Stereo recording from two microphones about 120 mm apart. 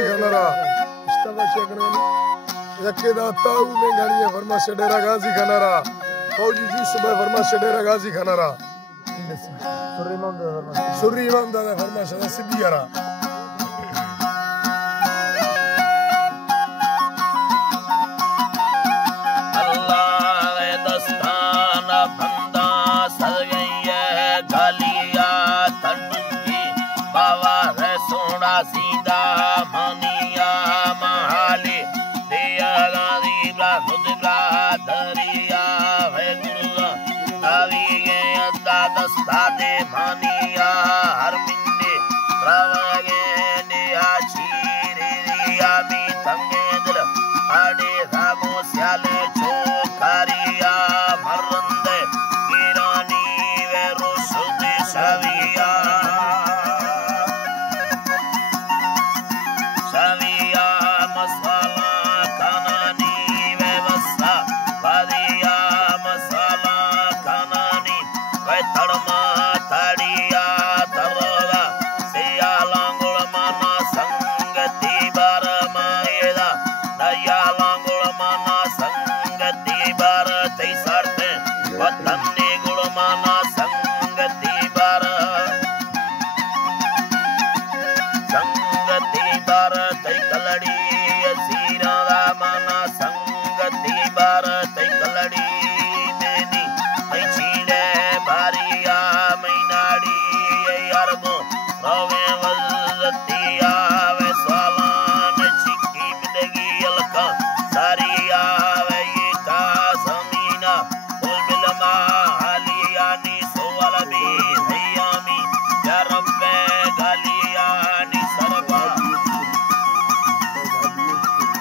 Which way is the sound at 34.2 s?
25° right (ahead or behind).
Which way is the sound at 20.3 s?
5° left (ahead or behind).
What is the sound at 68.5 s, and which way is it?
Music, 15° left (ahead or behind).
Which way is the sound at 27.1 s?
Centre (ahead or behind).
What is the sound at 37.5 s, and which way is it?
Music, 20° right (ahead or behind).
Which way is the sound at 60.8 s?
55° left (ahead or behind).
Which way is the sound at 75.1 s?
20° left (ahead or behind).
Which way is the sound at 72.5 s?
15° left (ahead or behind).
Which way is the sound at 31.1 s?
Centre (ahead or behind).